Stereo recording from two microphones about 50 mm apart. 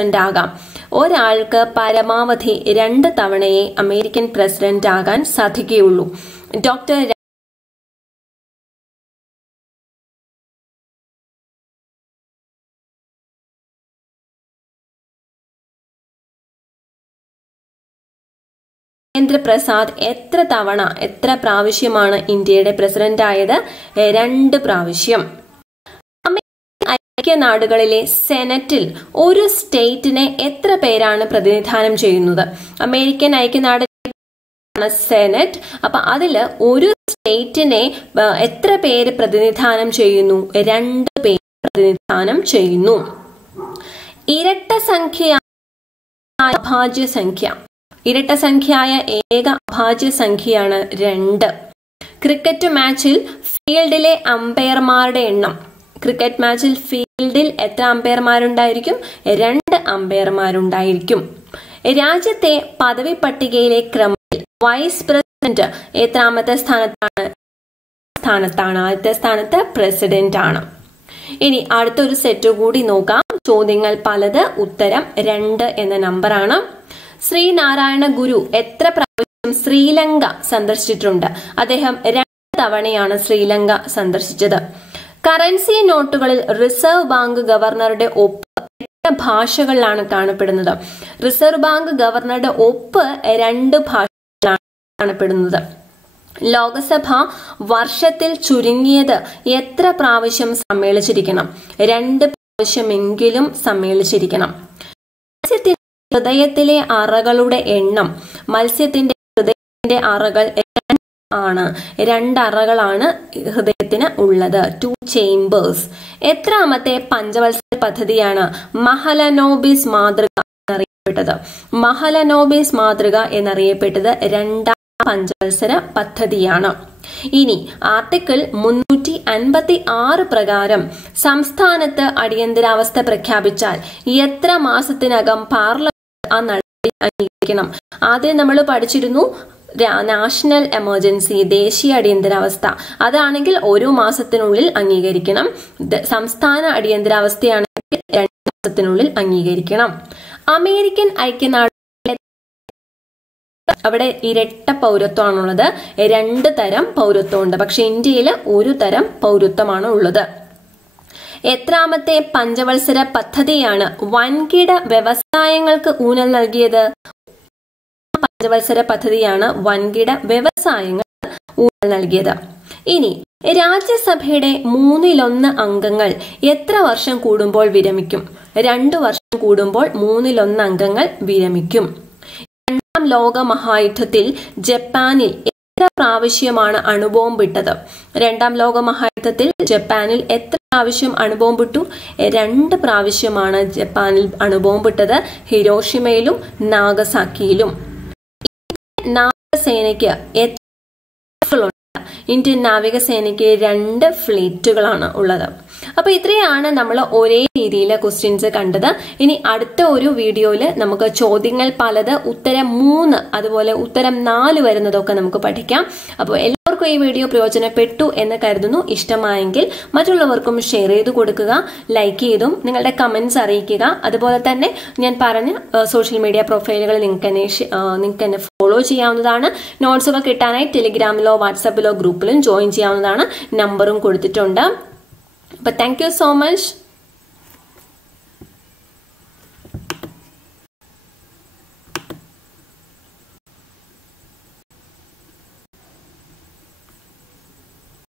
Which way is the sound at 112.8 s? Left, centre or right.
Centre.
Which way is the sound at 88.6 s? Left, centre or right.
Centre.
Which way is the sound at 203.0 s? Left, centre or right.
Centre.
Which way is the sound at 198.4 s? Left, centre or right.
Centre.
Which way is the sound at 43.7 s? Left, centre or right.
Centre.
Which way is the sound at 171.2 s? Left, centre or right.
Centre.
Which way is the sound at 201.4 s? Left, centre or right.
Centre.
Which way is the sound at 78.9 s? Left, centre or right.
Centre.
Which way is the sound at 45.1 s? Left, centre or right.
Centre.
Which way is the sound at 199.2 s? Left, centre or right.
Centre.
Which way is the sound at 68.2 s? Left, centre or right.
Centre.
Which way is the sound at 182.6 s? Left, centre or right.
Centre.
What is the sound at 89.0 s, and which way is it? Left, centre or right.
A woman's voice, centre.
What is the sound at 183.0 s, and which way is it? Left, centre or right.
A woman's voice, centre.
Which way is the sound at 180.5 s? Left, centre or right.
Centre.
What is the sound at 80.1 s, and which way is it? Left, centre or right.
A woman's voice, right.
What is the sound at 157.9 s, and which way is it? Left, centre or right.
A woman's voice, centre.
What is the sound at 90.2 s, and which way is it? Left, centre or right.
A woman's voice, centre.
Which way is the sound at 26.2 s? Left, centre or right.
Centre.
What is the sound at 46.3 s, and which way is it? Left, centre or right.
A woman's voice, centre.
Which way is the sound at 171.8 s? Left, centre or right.
Centre.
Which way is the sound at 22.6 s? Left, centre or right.
Centre.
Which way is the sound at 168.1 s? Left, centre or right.
Centre.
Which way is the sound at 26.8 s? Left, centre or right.
Centre.